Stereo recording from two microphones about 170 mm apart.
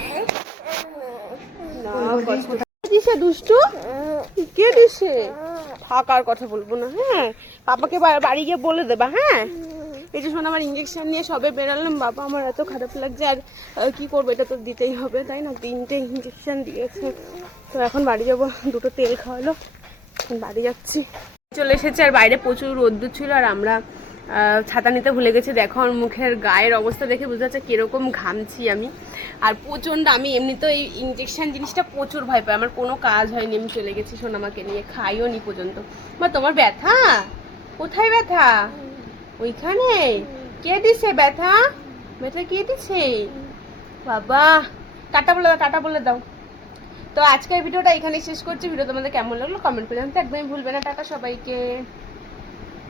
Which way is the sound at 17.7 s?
10° right (ahead or behind).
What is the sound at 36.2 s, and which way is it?
A woman's voice, 30° right (ahead or behind).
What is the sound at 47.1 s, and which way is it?
A woman's voice, 20° right (ahead or behind).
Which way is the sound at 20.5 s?
15° right (ahead or behind).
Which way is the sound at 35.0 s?
35° right (ahead or behind).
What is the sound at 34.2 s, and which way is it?
Speech, 45° right (ahead or behind).